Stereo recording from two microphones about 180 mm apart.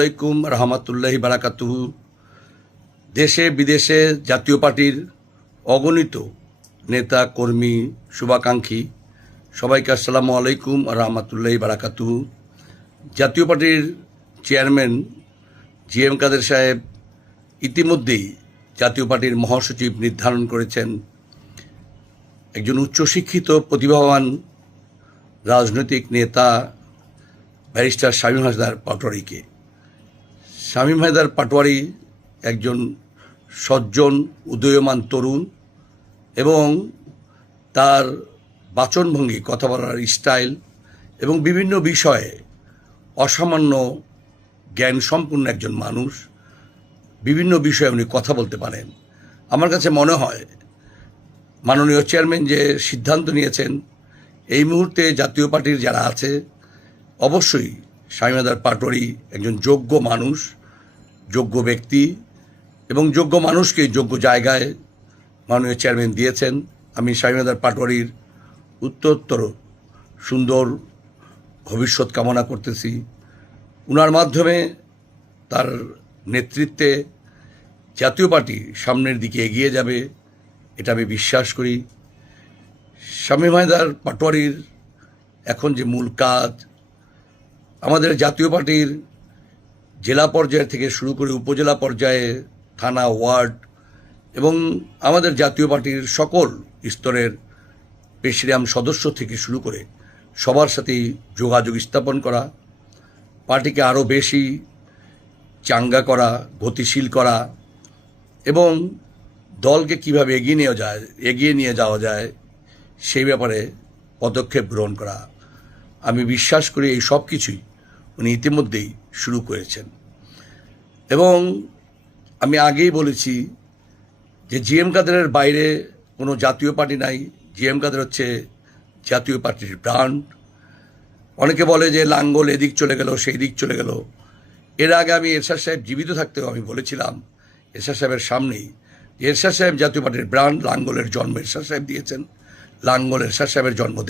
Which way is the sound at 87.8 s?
10° right (ahead or behind).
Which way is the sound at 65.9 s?
5° right (ahead or behind).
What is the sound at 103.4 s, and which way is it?
A man's voice, 10° right (ahead or behind).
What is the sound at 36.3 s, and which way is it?
A man's voice, 15° right (ahead or behind).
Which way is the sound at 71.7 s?
15° right (ahead or behind).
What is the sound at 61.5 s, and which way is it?
A man's voice, 15° right (ahead or behind).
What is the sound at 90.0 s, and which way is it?
A man's voice, 10° right (ahead or behind).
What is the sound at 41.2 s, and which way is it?
A man's voice, 15° right (ahead or behind).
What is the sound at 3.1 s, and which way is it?
Speech, 15° right (ahead or behind).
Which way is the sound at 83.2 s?
10° right (ahead or behind).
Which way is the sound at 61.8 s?
10° right (ahead or behind).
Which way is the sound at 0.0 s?
15° right (ahead or behind).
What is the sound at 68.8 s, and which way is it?
A man's voice, 15° right (ahead or behind).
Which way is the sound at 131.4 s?
15° right (ahead or behind).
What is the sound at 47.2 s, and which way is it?
A man's voice, 10° right (ahead or behind).